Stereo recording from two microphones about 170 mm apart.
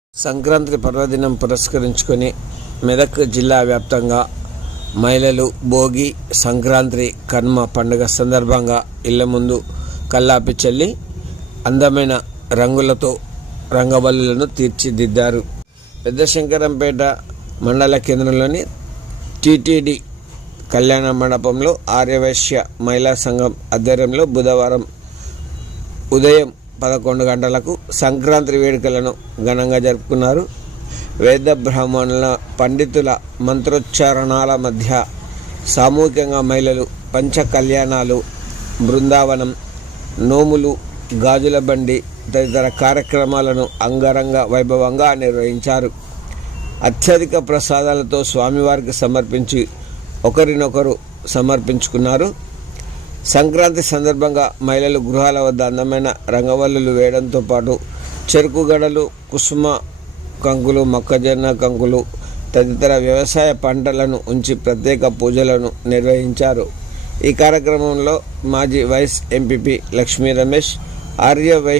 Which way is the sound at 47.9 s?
40° right (ahead or behind).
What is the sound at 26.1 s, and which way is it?
A man's voice, 40° right (ahead or behind).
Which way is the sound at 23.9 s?
40° right (ahead or behind).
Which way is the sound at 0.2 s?
35° right (ahead or behind).